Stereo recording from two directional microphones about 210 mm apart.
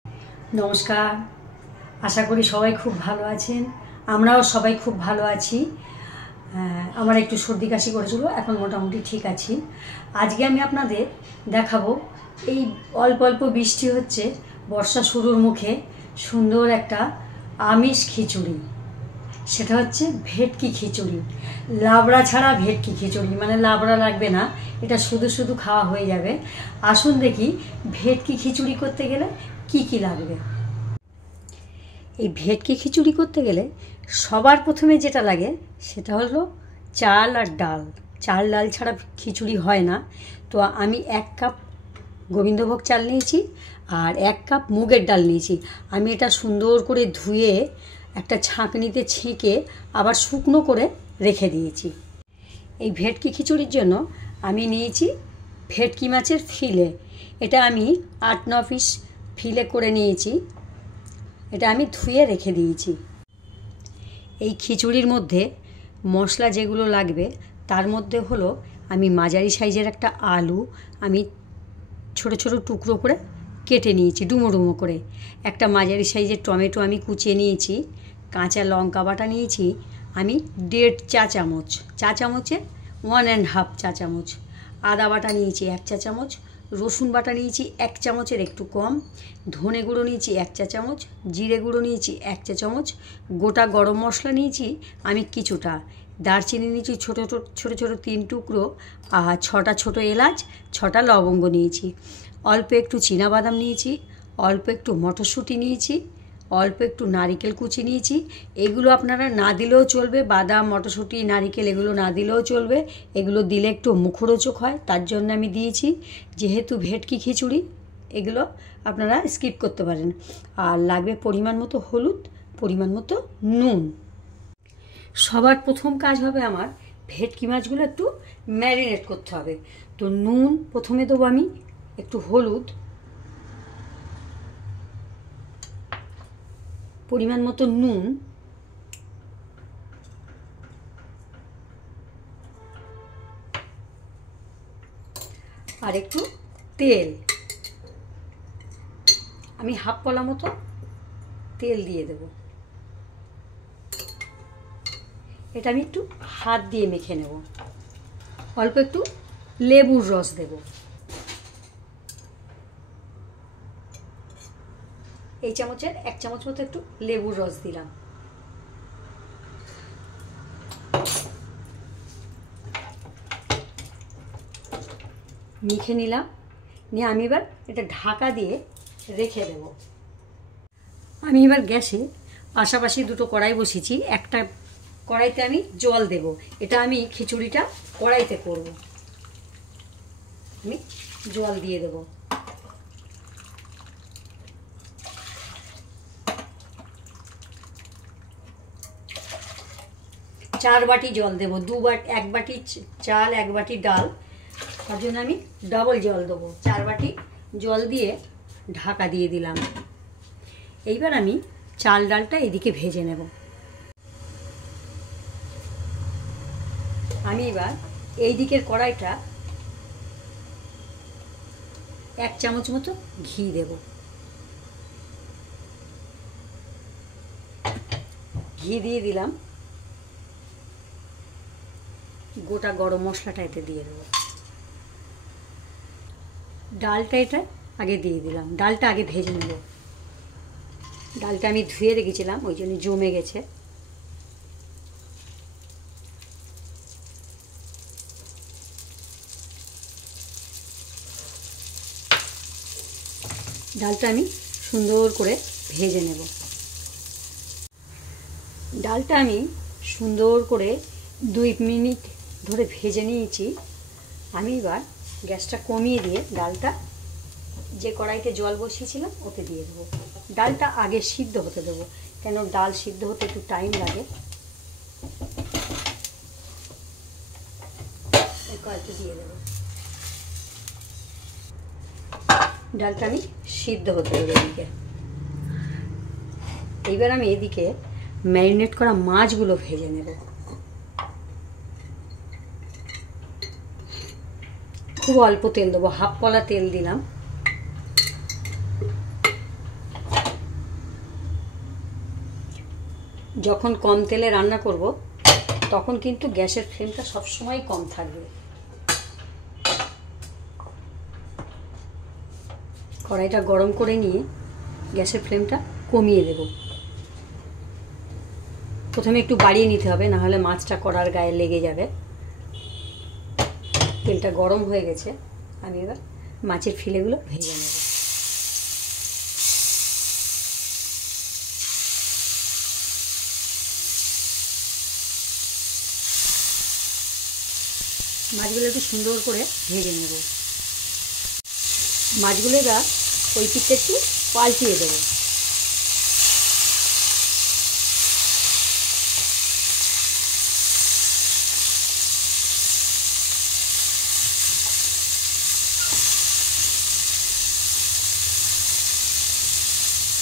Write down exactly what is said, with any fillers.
নমস্কার, আশা করি সবাই খুব ভালো আছেন। আমরাও সবাই খুব ভালো আছি। আমার একটু সর্দি কাশি করেছিল, এখন মোটামুটি ঠিক আছি। আজকে আমি আপনাদের দেখাবো এই অল্প অল্প বৃষ্টি হচ্ছে, বর্ষা শুরুর মুখে সুন্দর একটা আমিষ খিচুড়ি। সেটা হচ্ছে ভেটকি খিচুড়ি, লাবড়া ছাড়া ভেটকি খিচুড়ি, মানে লাবড়া লাগবে না, এটা শুধু শুধু খাওয়া হয়ে যাবে। আসুন দেখি ভেটকি খিচুড়ি করতে গেলে কি কি লাগবে। এই ভেটকি খিচুড়ি করতে গেলে সবার প্রথমে যেটা লাগে সেটা হলো চাল আর ডাল। চাল ডাল ছাড়া খিচুড়ি হয় না। তো আমি এক কাপ গোবিন্দভোগ চাল নিয়েছি আর এক কাপ মুগের ডাল নিয়েছি। আমি এটা সুন্দর করে ধুয়ে একটা ছাঁকনিতে ছেঁকে আবার শুকনো করে রেখে দিয়েছি। এই ভেটকি খিচুড়ির জন্য আমি নিয়েছি ভেটকি মাছের ফিলে। এটা আমি আট ন পিস ফিলে করে নিয়েছি। এটা আমি ধুয়ে রেখে দিয়েছি। এই খিচুড়ির মধ্যে মশলা যেগুলো লাগবে তার মধ্যে হলো আমি মাঝারি সাইজের একটা আলু আমি ছোট ছোট টুকরো করে কেটে নিয়েছি, ডুমো ডুমো করে। একটা মাঝারি সাইজের টমেটো আমি কুচিয়ে নিয়েছি। কাঁচা লঙ্কা বাটা নিয়েছি আমি দেড় চা চামচ, চা চামচে ওয়ান অ্যান্ড হাফ চা চামচ। আদা বাটা নিয়েছি এক চা চামচ। রসুন বাটা নিয়েছি এক চামচের একটু কম। ধনে গুঁড়ো নিয়েছি এক চা চামচ। জিরে গুঁড়ো নিয়েছি এক চা চামচ। গোটা গরম মশলা নিয়েছি আমি কিছুটা। দারচিনি নিয়েছি ছোটো ছোটো ছোটো তিন টুকরো। আর ছটা ছোটো এলাচ, ছটা লবঙ্গ নিয়েছি। অল্প একটু চীনাবাদাম নিয়েছি। অল্প একটু মটরশুঁটি নিয়েছি। অল্প একটু নারিকেল কুচি নিয়েছি। এগুলো আপনারা না দিলেও চলবে, বাদাম মটরশুঁটি নারিকেল এগুলো না দিলেও চলবে। এগুলো দিলে একটু মুখরোচক হয়, তার জন্য আমি দিয়েছি। যেহেতু ভেটকি খিচুড়ি, এগুলো আপনারা স্কিপ করতে পারেন। আর লাগবে পরিমাণ মতো হলুদ, পরিমাণ মতো নুন। সবার প্রথম কাজ হবে আমার ভেটকি মাছগুলো একটু ম্যারিনেট করতে হবে। তো নুন প্রথমে দেবো আমি, একটু হলুদ, পরিমাণ মতো নুন, আর একটু তেল। আমি হাফ পলা মতো তেল দিয়ে দেব। এটা আমি একটু হাত দিয়ে মেখে নেব। অল্প একটু লেবুর রস দেব। এই চামচের এক চামচ মতো একটু লেবুর রস দিলাম। মেখে নিলাম। নিয়ে আমি এবার এটা ঢাকা দিয়ে রেখে দেব। আমি এবার গ্যাসে পাশাপাশি দুটো কড়াই বসিয়েছি। একটা কড়াইতে আমি জল দেব, এটা আমি খিচুড়িটা কড়াইতে করব। আমি জল দিয়ে দেব। চার বাটি জল দেব, দু বাটি এক বাটি চাল এক বাটি ডাল, তার জন্য আমি ডাবল জল দেবো। চার বাটি জল দিয়ে ঢাকা দিয়ে দিলাম। এইবার আমি চাল ডালটা এদিকে ভেজে নেব। আমি এবার এই দিকের কড়াইটা এক চামচ মতো ঘি দেব। ঘি দিয়ে দিলাম। গোটা গরম মশলাটা এতে দিয়ে দেবো। ডালটা এটা আগে দিয়ে দিলাম। ডালটা আগে ভেজে নেব। ডালটা আমি ধুয়ে রেখেছিলাম, ওই জন্য জমে গেছে। ডালটা আমি সুন্দর করে ভেজে নেব। ডালটা আমি সুন্দর করে দুই মিনিট ধরে ভেজে নিয়েছি। আমি এবার গ্যাসটা কমিয়ে দিয়ে ডালটা যে কড়াইতে জল বসিয়েছিলাম ওতে দিয়ে দেবো। ডালটা আগে সিদ্ধ হতে দেবো, কেন ডাল সিদ্ধ হতে একটু টাইম লাগে। কড়াইতে দিয়ে দেবো। ডালটা আমি সিদ্ধ হতে দেবো এদিকে। এইবার আমি এদিকে ম্যারিনেট করা মাছগুলো ভেজে নেব। খুব অল্প তেল দেবো, হাফ পলা তেল দিলাম। যখন কম তেলে রান্না করব তখন কিন্তু গ্যাসের ফ্লেমটা সবসময় কম থাকবে। কড়াইটা গরম করে নিয়ে গ্যাসের ফ্লেমটা কমিয়ে দেব। প্রথমে একটু বাড়িয়ে নিতে হবে, না হলে মাছটা কড়ার গায়ে লেগে যাবে। তেলটা গরম হয়ে গেছে। আমি এবার মাছের ফিলেগুলো ভেজে নেব। মাছগুলো একটু সুন্দর করে ভেজে নেব। মাছগুলো এবার ওই পিঠটা একটু পাল্টিয়ে দেব।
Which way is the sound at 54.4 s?
10° left (ahead or behind).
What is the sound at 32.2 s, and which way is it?
A woman's voice, 10° left (ahead or behind).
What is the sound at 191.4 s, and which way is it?
A woman's voice, 45° right (ahead or behind).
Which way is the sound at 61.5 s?
15° left (ahead or behind).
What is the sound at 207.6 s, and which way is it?
A woman's voice, 60° right (ahead or behind).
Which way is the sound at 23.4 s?
10° left (ahead or behind).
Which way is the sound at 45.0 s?
20° left (ahead or behind).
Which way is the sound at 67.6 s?
35° left (ahead or behind).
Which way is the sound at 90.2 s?
55° left (ahead or behind).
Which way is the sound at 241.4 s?
40° right (ahead or behind).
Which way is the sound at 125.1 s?
55° right (ahead or behind).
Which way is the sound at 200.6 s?
40° right (ahead or behind).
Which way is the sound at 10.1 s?
10° left (ahead or behind).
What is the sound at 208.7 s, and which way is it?
A woman's voice, 45° right (ahead or behind).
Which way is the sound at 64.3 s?
40° left (ahead or behind).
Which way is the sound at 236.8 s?
50° right (ahead or behind).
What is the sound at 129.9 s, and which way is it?
A woman's voice, 40° right (ahead or behind).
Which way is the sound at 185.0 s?
45° right (ahead or behind).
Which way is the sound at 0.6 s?
10° left (ahead or behind).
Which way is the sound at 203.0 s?
40° right (ahead or behind).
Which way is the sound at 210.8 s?
50° right (ahead or behind).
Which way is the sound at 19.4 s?
10° left (ahead or behind).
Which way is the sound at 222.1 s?
50° right (ahead or behind).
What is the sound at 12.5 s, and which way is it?
Speech, 10° left (ahead or behind).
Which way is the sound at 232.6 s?
50° right (ahead or behind).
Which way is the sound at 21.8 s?
10° left (ahead or behind).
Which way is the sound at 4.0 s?
10° left (ahead or behind).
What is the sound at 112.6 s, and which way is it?
Speech, 25° left (ahead or behind).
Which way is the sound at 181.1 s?
50° right (ahead or behind).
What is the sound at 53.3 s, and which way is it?
A woman's voice, 20° left (ahead or behind).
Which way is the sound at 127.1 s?
35° right (ahead or behind).